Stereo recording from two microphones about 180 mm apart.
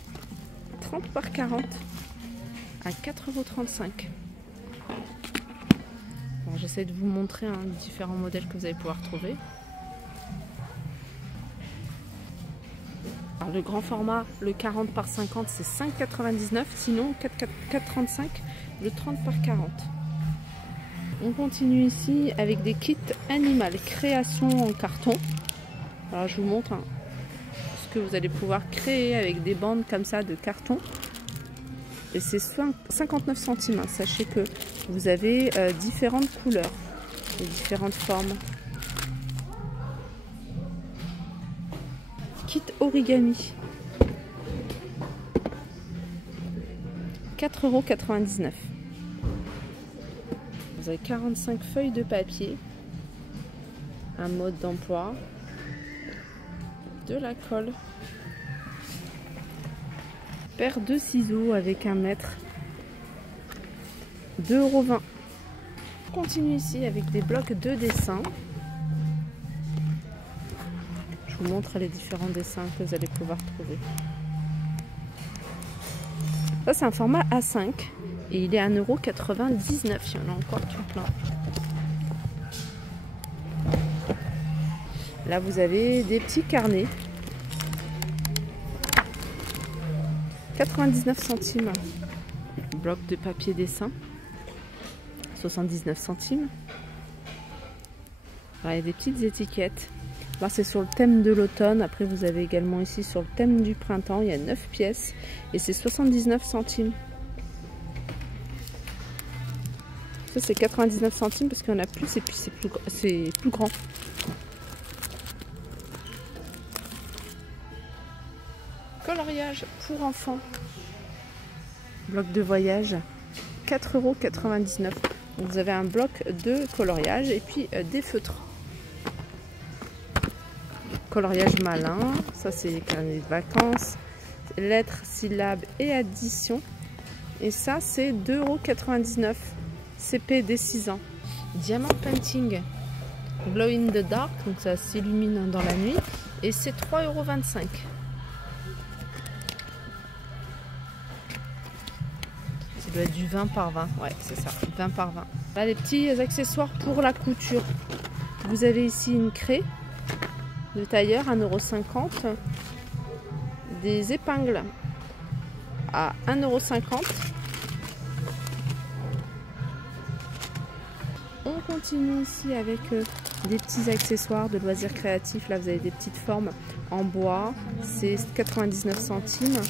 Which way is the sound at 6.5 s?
10° right (ahead or behind).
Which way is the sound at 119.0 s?
Centre (ahead or behind).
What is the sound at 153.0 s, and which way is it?
Speech, 5° right (ahead or behind).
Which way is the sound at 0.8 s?
5° right (ahead or behind).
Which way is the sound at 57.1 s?
5° right (ahead or behind).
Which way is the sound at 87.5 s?
25° right (ahead or behind).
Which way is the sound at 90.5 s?
10° right (ahead or behind).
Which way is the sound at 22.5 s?
5° right (ahead or behind).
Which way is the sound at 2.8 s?
Centre (ahead or behind).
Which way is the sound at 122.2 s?
15° right (ahead or behind).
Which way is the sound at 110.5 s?
10° right (ahead or behind).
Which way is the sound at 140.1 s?
10° right (ahead or behind).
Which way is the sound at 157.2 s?
15° right (ahead or behind).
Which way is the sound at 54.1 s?
5° right (ahead or behind).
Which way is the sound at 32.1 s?
15° right (ahead or behind).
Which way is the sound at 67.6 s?
10° right (ahead or behind).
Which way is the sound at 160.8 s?
5° right (ahead or behind).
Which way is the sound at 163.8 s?
5° right (ahead or behind).